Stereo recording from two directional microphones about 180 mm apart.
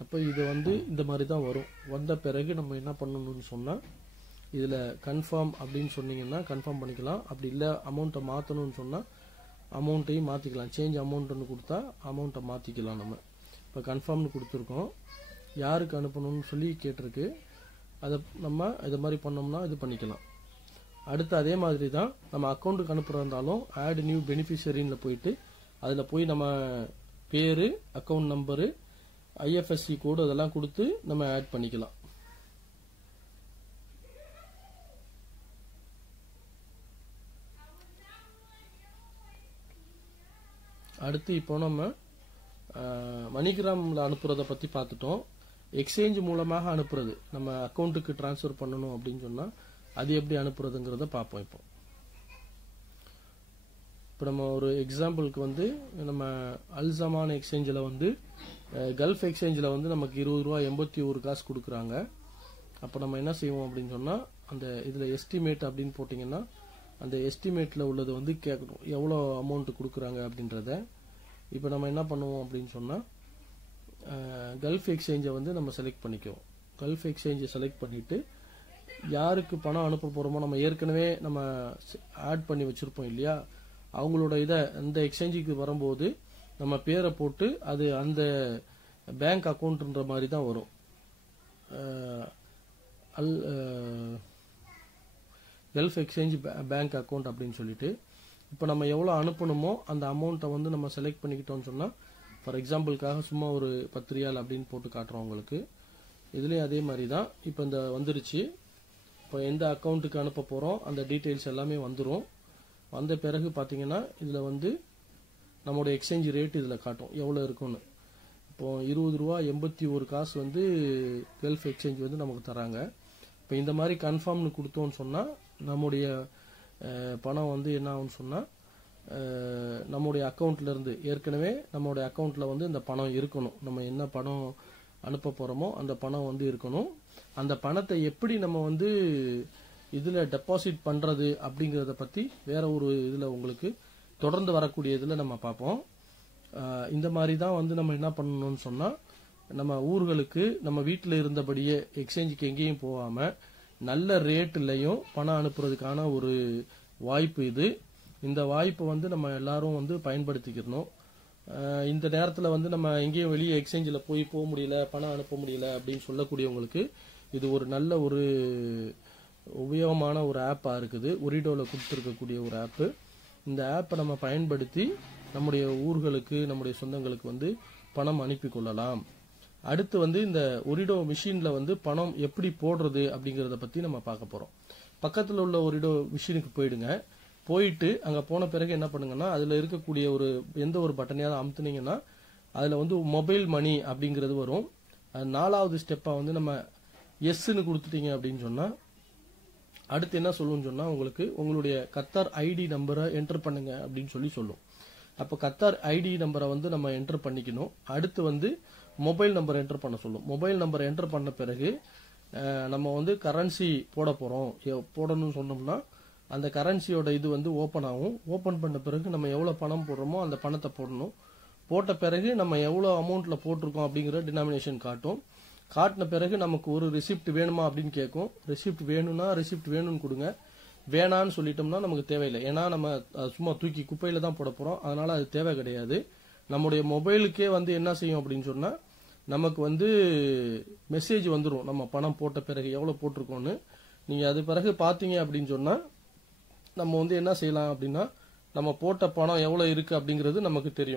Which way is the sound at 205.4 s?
20° right (ahead or behind).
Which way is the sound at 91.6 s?
20° right (ahead or behind).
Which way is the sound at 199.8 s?
20° right (ahead or behind).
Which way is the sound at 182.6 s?
15° right (ahead or behind).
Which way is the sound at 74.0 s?
20° right (ahead or behind).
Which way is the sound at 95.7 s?
20° right (ahead or behind).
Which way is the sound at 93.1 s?
20° right (ahead or behind).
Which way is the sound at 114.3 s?
20° right (ahead or behind).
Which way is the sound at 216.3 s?
20° right (ahead or behind).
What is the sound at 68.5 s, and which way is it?
Speech, 20° right (ahead or behind).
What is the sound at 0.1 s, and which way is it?
Speech, 15° right (ahead or behind).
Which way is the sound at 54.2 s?
15° right (ahead or behind).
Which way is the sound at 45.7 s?
20° right (ahead or behind).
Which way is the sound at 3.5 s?
10° right (ahead or behind).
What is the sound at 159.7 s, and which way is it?
Speech, 20° right (ahead or behind).